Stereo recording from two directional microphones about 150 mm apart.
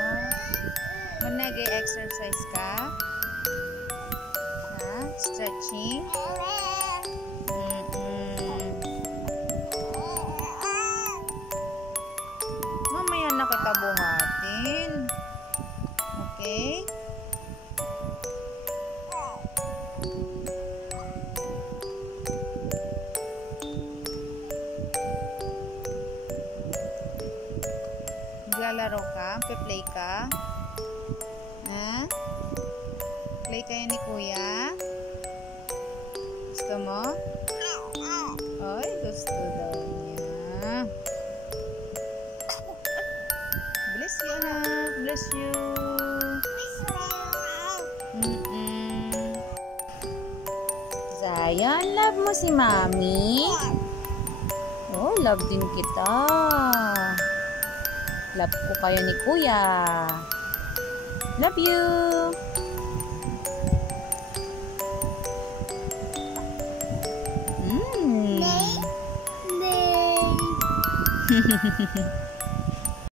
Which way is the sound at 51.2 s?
30° left (ahead or behind).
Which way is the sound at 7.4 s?
Centre (ahead or behind).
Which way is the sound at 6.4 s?
25° right (ahead or behind).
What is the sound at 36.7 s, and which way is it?
Speech, 20° left (ahead or behind).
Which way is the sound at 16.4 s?
15° left (ahead or behind).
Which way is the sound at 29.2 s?
20° left (ahead or behind).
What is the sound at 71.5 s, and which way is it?
Speech, 5° left (ahead or behind).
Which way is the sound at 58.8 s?
25° left (ahead or behind).